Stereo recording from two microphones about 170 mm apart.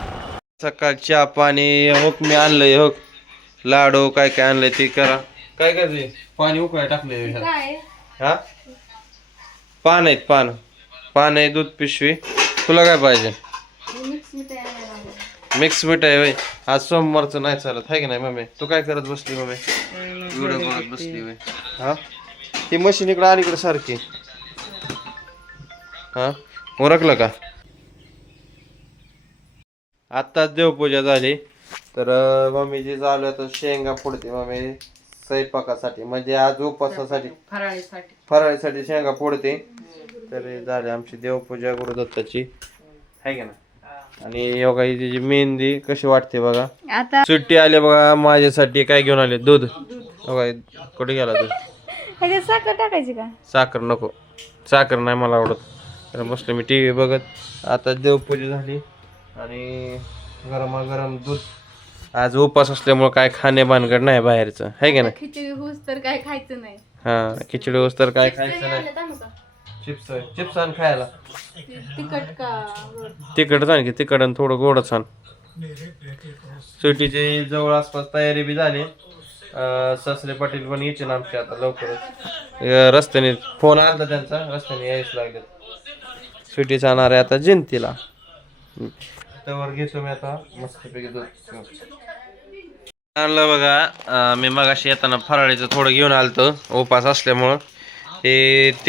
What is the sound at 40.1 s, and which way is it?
Speech, 5° right (ahead or behind).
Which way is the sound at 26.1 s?
15° right (ahead or behind).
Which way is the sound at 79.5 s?
5° right (ahead or behind).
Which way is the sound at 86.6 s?
5° left (ahead or behind).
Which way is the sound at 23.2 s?
30° right (ahead or behind).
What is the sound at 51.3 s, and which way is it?
Speech, 20° right (ahead or behind).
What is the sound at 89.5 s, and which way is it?
Speech, 5° right (ahead or behind).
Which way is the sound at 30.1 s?
5° right (ahead or behind).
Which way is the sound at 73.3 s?
10° left (ahead or behind).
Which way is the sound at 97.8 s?
25° right (ahead or behind).